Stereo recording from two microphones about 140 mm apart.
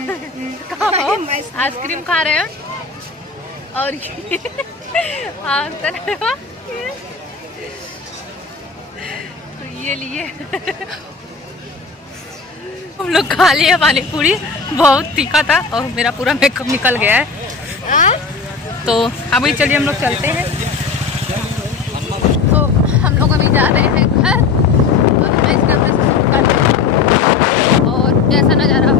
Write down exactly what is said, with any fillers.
Ice cream खा रहे हैं और तो ये लिए हम लोग खा लिए पानी पूरी, बहुत तीखा था और मेरा पूरा मेकअप निकल गया है। तो अभी चलिए हम लोग चलते हैं। तो हम लोग अभी जा रहे हैं घर और मैं इस घर से और कैसा नज़ारा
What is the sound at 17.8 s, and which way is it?
Vehicle, 65° left (ahead or behind).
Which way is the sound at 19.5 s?
10° right (ahead or behind).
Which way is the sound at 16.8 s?
15° right (ahead or behind).